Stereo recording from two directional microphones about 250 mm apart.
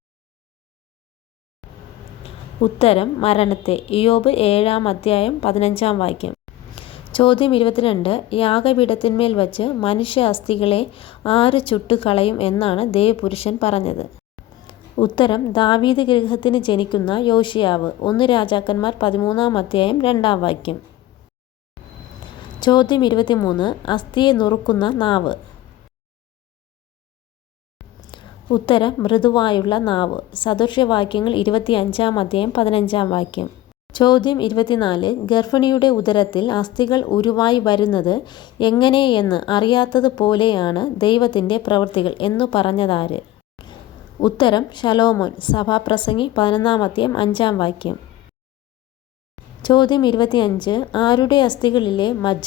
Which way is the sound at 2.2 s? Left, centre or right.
Left.